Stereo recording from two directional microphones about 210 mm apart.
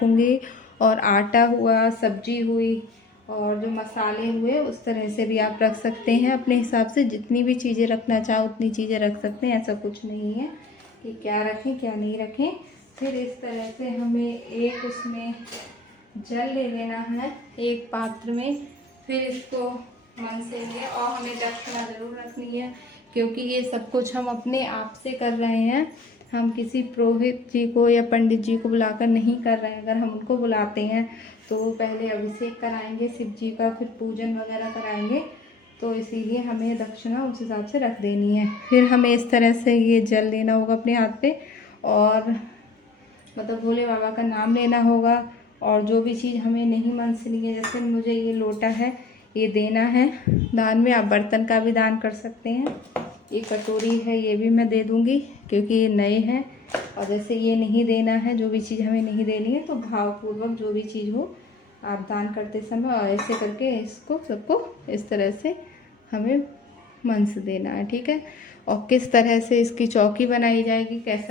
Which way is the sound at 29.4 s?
55° left (ahead or behind).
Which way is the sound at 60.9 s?
50° left (ahead or behind).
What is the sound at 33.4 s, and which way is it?
Speech, 50° left (ahead or behind).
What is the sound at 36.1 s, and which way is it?
A woman's voice, 40° left (ahead or behind).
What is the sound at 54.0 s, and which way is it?
A woman's voice, 50° left (ahead or behind).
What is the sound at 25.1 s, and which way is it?
A woman's voice, 30° left (ahead or behind).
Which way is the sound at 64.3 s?
45° left (ahead or behind).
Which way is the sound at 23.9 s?
10° right (ahead or behind).